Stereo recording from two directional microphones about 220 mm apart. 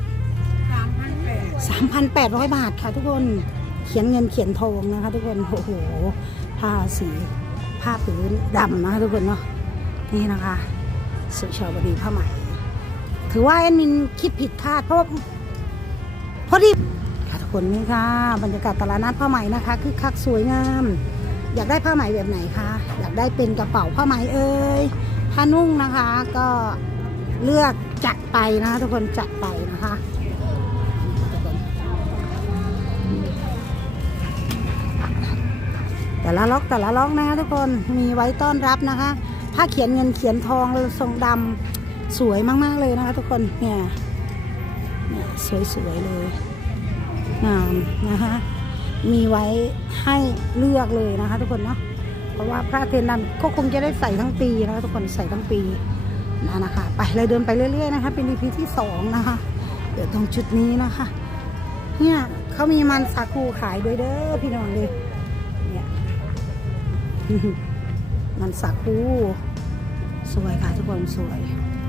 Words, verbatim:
สามพันแปดร้อยบาทค่ะทุกคนเขียนเงินเขียนทองนะคะทุกคนโอ้โหผ้าสีผ้าผืนดำนะคะทุกคนเนาะนี่นะคะสุชาบดีผ้าไหมถือว่าแอดมินคิดผิดคาดเพราะพอดีค่ะทุกคนนี่ค่ะบรรยากาศตลาดนัดผ้าไหมนะคะคือคักสวยงามอยากได้ผ้าไหมแบบไหนคะอยากได้เป็นกระเป๋าผ้าไหมเอ่ยผ้านุ่งนะคะก็เลือกจัดไปนะคะทุกคนจัดไปนะคะแต่ละล็อกแต่ละล็อกนะคะทุกคนมีไว้ต้อนรับนะคะผ้าเขียนเงินเขียนทองทรงดำสวยมากๆเลยนะคะทุกคนเนี่ยเนี่ยสวยๆเลยงามนะคะมีไว้ให้เลือกเลยนะคะทุกคนเนาะเพราะว่าผ้าเทนดำก็คงจะได้ใส่ทั้งปีนะคะทุกคนใส่ทั้งปีนะนะคะไปเลยเดินไปเรื่อยๆนะคะเป็น อี พี ที่สองนะคะเดี๋ยวตรงจุดนี้นะคะเนี่ยเขามีมันสาคูขายด้วยเด้อพี่น้องเลยเนี่ยมันสาคูสวยค่ะทุกคนสวย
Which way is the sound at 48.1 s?
20° left (ahead or behind).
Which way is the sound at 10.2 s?
10° left (ahead or behind).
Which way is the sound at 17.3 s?
10° left (ahead or behind).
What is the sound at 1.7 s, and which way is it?
Speech, 25° left (ahead or behind).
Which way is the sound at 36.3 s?
10° left (ahead or behind).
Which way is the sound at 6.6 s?
25° left (ahead or behind).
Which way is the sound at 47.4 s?
20° left (ahead or behind).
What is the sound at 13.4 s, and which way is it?
Speech, 15° left (ahead or behind).